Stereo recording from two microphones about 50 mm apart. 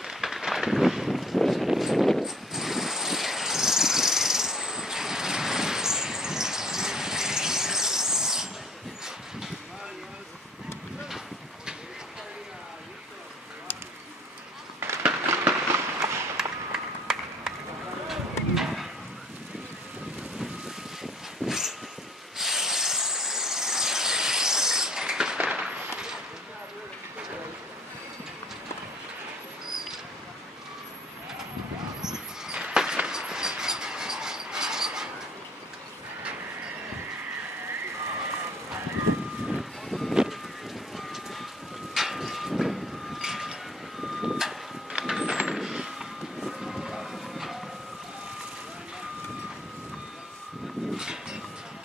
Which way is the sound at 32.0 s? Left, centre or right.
Centre.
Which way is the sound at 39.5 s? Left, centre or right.
Centre.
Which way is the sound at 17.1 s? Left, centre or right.
Centre.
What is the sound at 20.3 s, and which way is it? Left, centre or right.
Vehicle, centre.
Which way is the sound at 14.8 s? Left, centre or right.
Right.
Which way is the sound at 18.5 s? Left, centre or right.
Centre.